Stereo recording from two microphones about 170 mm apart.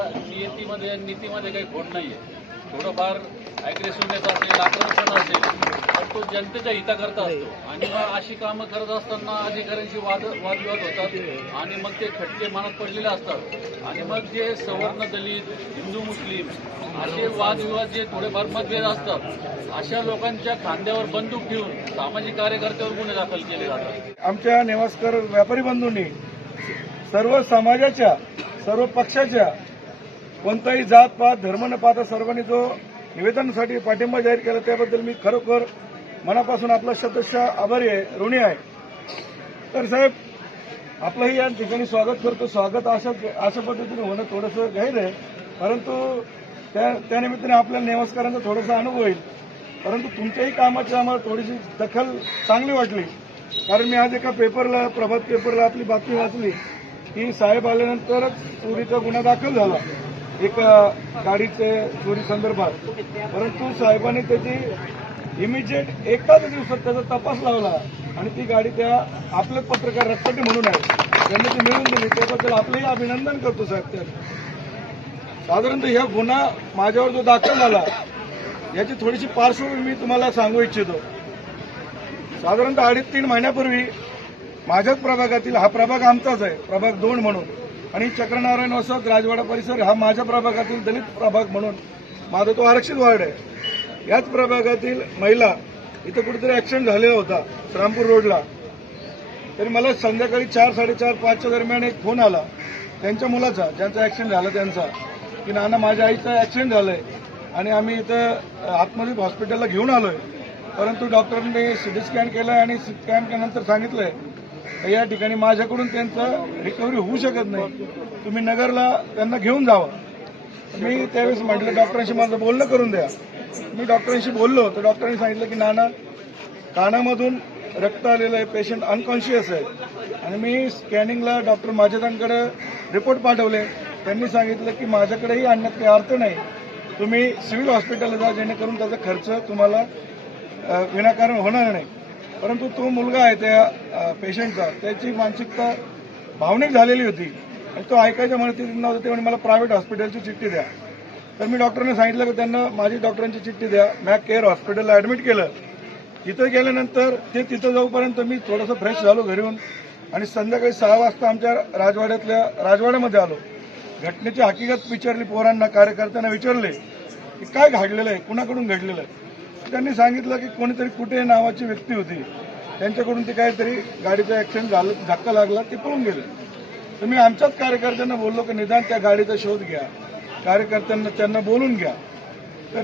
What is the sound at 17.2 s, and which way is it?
Speech, 30° right (ahead or behind).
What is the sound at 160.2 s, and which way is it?
Speech, centre (ahead or behind).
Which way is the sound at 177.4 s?
Centre (ahead or behind).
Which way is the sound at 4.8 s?
25° left (ahead or behind).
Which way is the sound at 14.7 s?
25° right (ahead or behind).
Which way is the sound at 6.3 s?
30° right (ahead or behind).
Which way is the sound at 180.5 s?
Centre (ahead or behind).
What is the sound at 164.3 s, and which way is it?
Speech, centre (ahead or behind).